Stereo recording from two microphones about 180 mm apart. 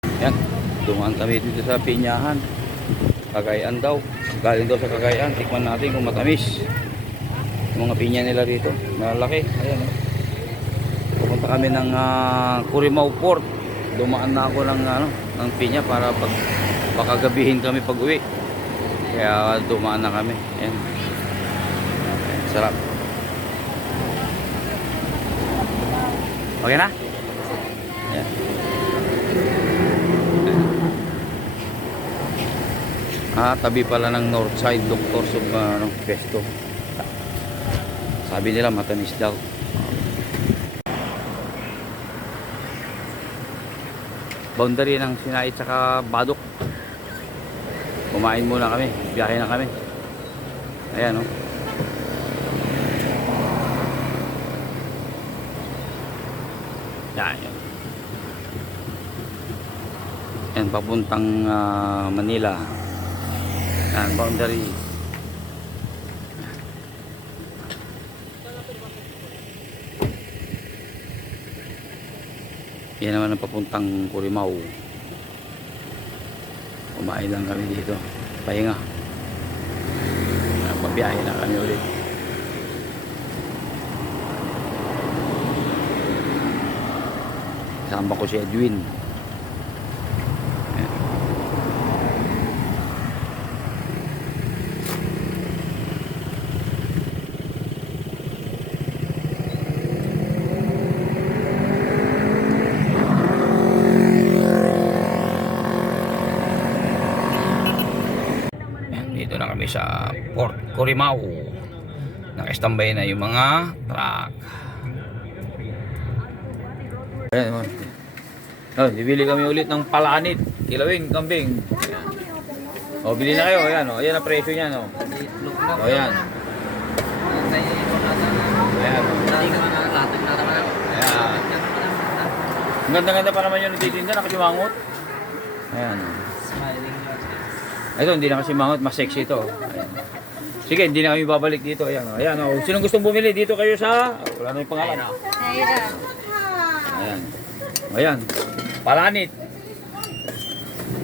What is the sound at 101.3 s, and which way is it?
Vehicle, 60° right (ahead or behind).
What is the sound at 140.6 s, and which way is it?
Speech, 5° right (ahead or behind).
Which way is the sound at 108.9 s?
Centre (ahead or behind).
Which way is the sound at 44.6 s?
10° left (ahead or behind).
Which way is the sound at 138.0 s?
10° right (ahead or behind).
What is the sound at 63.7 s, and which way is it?
Music, 60° right (ahead or behind).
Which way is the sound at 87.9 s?
5° left (ahead or behind).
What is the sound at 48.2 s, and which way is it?
Speech, 10° left (ahead or behind).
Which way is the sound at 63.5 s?
40° right (ahead or behind).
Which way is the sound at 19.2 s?
5° right (ahead or behind).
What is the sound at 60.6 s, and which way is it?
Speech, 5° left (ahead or behind).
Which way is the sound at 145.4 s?
5° left (ahead or behind).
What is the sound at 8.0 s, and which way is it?
Speech, 5° right (ahead or behind).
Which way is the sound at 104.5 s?
15° right (ahead or behind).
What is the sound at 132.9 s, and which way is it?
Speech, 5° right (ahead or behind).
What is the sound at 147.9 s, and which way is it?
Speech, 5° right (ahead or behind).